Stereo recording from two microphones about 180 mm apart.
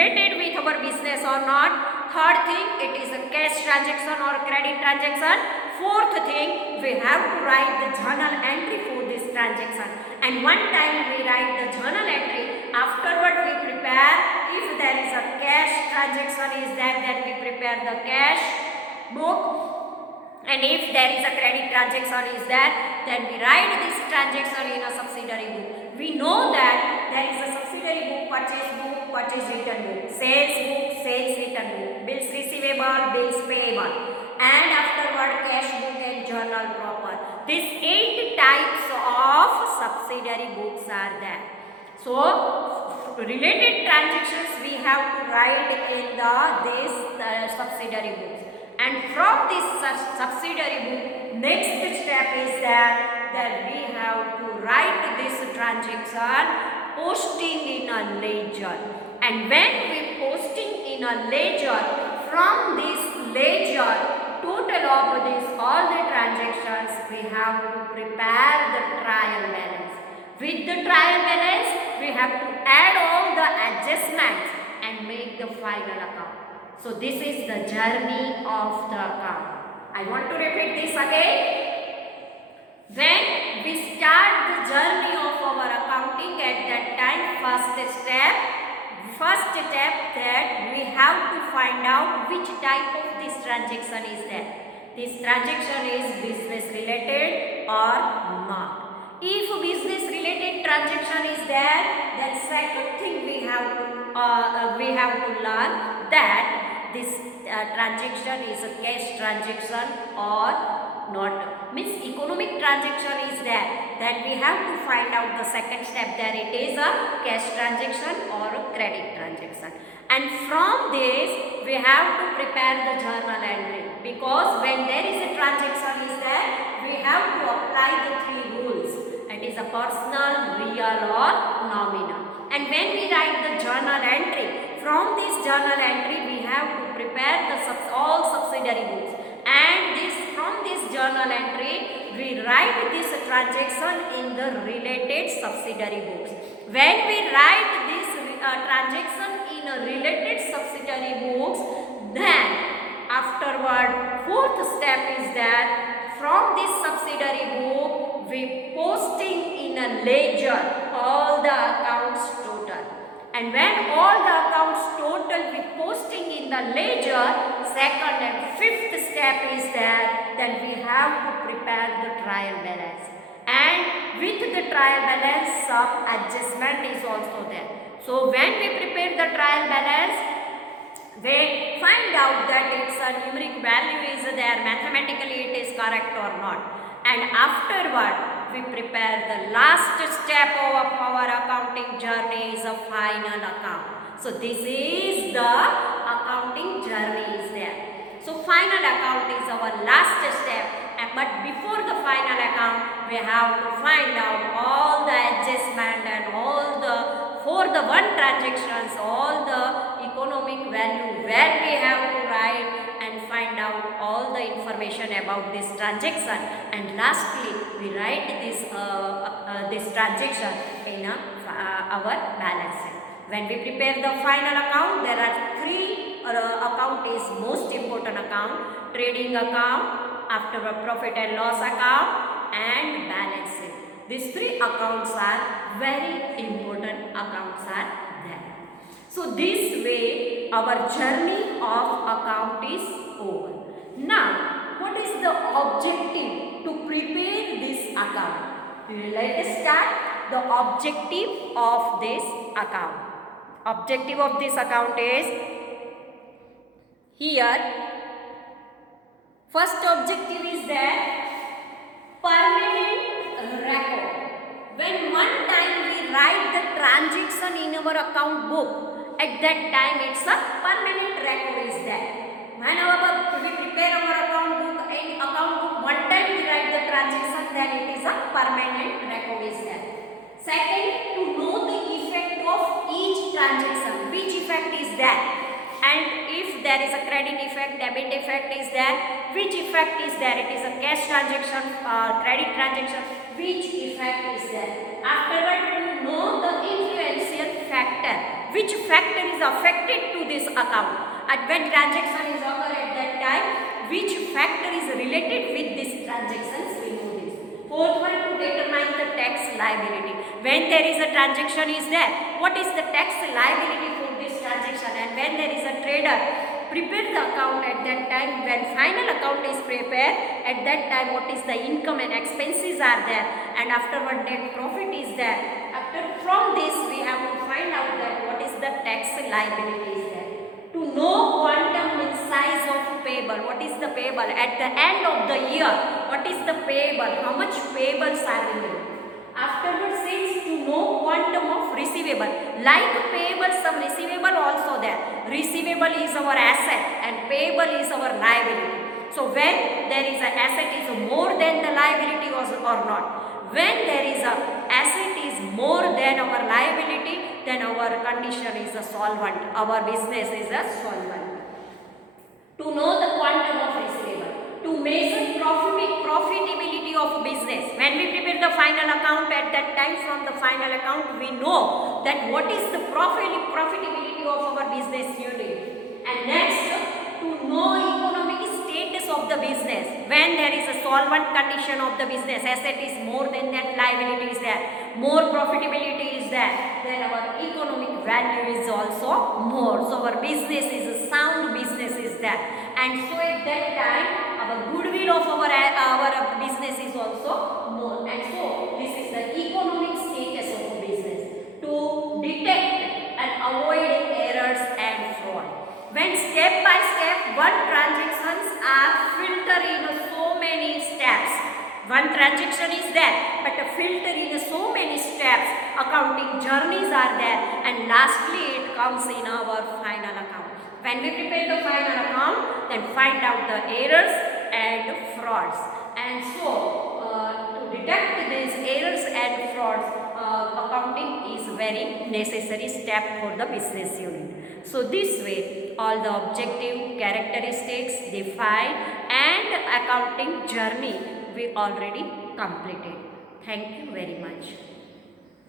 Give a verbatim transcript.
related with our business or not. Third thing, it is a cash transaction or credit transaction. Fourth thing, we have to write the journal entry for this transaction. And one time we write the journal entry, afterward we prepare, if there is a cash transaction is there, then we prepare the cash book. And if there is a credit transaction is there, then we write this transaction in a subsidiary book. We know that there is a subsidiary book, purchase book, purchase return book, sales book, sales return book, bills receivable, bills payable, and afterward cash book and journal proper. These eight types of subsidiary books are there. So related transactions we have to write in the this uh, subsidiary books. And from this subsidiary book, next step is that that we have to write this transaction posting in a ledger. And when we posting in a ledger, from this ledger, total of this all the transactions, we have to prepare the trial balance. With the trial balance, we have to add all the adjustments and make the final account. So this is the journey of the account. I want to repeat this again. When we start the journey of our accounting, at that time, first step, first step that we have to find out which type of this transaction is there. This transaction is business related or not. If business related transaction is there, then second thing we have to uh, uh, we have to learn that this uh, transaction is a cash transaction or not. Means economic transaction is there, then we have to find out the second step that it is a cash transaction or a credit transaction. And from this we have to prepare the journal entry, because when there is a transaction is there, we have to apply the three rules. It is a personal, real or nominal. And when we write the journal entry, from this journal entry we have to prepare the subs all subsidiary books. And this from this journal entry we write this transaction in the related subsidiary books. When we write this uh, transaction in a related subsidiary books, then afterward fourth step is that from this subsidiary book we posting in a ledger all the accounts total. And when all the accounts total we posting in the ledger, second and fifth step is that then we have to prepare the trial balance. And with the trial balance, some adjustment is also there. So when we prepare the trial balance, they find out that its a numeric value is there, mathematically it is correct or not. And afterward we prepare the last step of our accounting journey is a final account. So this is the accounting journey is there. So final account is our last step, but before the final account we have to find out all the adjustment and all the for the one transactions, all the economic value where we have to write and find out all the information about this transaction. And lastly we write this uh, uh, this transaction in a, uh, our balance sheet. When we prepare the final account, there are three uh, account is most important account: trading account, afterward profit and loss account, and balance sheet. These three accounts are very important accounts are there. So this way our journey of account is over. Now what is the objective to prepare this account? Let us start the objective of this account. Objective of this account is here. First objective is that permanent record. When one time we write the transaction in our account book, at that time it's a permanent record is there. Whenever we prepare our account book, in account book, one time we write the transaction, then it is a permanent record is there. Second, to know the effect of each transaction, which effect is there. And if there is a credit effect, debit effect is there, which effect is there? It is a cash transaction, uh, credit transaction, which effect is there? Afterward, to know the influential factor, which factor is affected to this account. And when transaction is occurred at that time, which factor is related with this transactions, we know this. Fourth one, to determine the tax liability. When there is a transaction is there, what is the tax liability for this transaction? And when there is a trader, prepare the account at that time. When final account is prepared, at that time what is the income and expenses are there, and afterward net profit is there. After from this we have to find out that what is the tax liability is there. To know quantum means size of payable. What is the payable? At the end of the year, what is the payable? How much payables are remaining? Afterwards, since to know quantum of receivable. Like payable, some receivable also there. Receivable is our asset and payable is our liability. So when there is an asset is more than the liability or not. When there is a asset is more than our liability, then our condition is a solvent. Our business is a solvent. To know the quantum of receivable. To measure profit, profitability of business. When we prepare the final account, at that time from the final account we know that what is the profit, profitability of our business unit. And next, to know economic status of the business. When there is a solvent condition of the business, asset is more than that, liability is there, more profitability is there, then our economic value is also more. So our business is a sound business is there. And so at that time our goodwill of our, our business is also more. And so this is the economic status of a business. To detect and avoid errors and fraud. When step by step one transactions are filtered in so many steps. One transaction is there, but a filter in so many steps, accounting journeys are there, and lastly it comes in our final account. When we prepare the final account, then find out the errors and frauds. And so uh, to detect these errors and frauds, uh, accounting is very necessary step for the business unit. So this way all the objective characteristics defined and accounting journey we already completed. Thank you very much.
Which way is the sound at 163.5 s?
5° left (ahead or behind).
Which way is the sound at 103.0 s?
10° left (ahead or behind).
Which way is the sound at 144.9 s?
Centre (ahead or behind).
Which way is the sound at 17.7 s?
5° left (ahead or behind).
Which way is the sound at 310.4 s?
Centre (ahead or behind).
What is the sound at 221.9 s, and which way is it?
A woman's voice, 5° left (ahead or behind).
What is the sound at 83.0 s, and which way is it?
A woman's voice, 5° left (ahead or behind).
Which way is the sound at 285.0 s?
15° left (ahead or behind).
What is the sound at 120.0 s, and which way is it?
A woman's voice, 10° left (ahead or behind).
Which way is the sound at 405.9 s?
10° left (ahead or behind).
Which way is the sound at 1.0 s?
Centre (ahead or behind).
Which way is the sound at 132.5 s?
Centre (ahead or behind).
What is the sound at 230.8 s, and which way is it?
A woman's voice, 5° left (ahead or behind).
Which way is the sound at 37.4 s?
5° left (ahead or behind).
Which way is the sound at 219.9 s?
10° left (ahead or behind).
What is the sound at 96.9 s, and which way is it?
A woman's voice, 10° left (ahead or behind).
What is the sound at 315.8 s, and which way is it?
A woman's voice, 5° right (ahead or behind).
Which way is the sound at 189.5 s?
Centre (ahead or behind).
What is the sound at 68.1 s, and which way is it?
A woman's voice, 10° left (ahead or behind).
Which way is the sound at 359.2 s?
Centre (ahead or behind).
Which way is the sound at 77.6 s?
5° left (ahead or behind).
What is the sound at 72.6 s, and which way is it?
A woman's voice, 10° left (ahead or behind).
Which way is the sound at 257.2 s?
20° right (ahead or behind).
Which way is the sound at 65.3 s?
5° left (ahead or behind).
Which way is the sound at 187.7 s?
10° left (ahead or behind).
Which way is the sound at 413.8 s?
15° left (ahead or behind).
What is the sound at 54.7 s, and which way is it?
A woman's voice, centre (ahead or behind).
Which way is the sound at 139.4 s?
5° left (ahead or behind).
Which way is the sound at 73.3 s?
10° left (ahead or behind).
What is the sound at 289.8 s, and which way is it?
Music, 10° left (ahead or behind).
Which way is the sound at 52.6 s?
15° left (ahead or behind).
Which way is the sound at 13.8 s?
10° left (ahead or behind).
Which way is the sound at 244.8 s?
15° left (ahead or behind).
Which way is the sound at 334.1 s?
Centre (ahead or behind).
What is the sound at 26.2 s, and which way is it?
A woman's voice, 5° left (ahead or behind).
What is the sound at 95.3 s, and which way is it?
A woman's voice, 5° left (ahead or behind).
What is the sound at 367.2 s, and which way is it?
A woman's voice, centre (ahead or behind).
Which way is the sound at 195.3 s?
10° left (ahead or behind).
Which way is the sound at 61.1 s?
5° left (ahead or behind).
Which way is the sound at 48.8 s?
5° left (ahead or behind).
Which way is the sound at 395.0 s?
5° left (ahead or behind).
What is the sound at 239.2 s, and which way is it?
A woman's voice, 10° left (ahead or behind).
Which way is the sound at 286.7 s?
Centre (ahead or behind).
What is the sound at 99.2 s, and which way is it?
A woman's voice, 5° left (ahead or behind).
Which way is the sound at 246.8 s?
20° left (ahead or behind).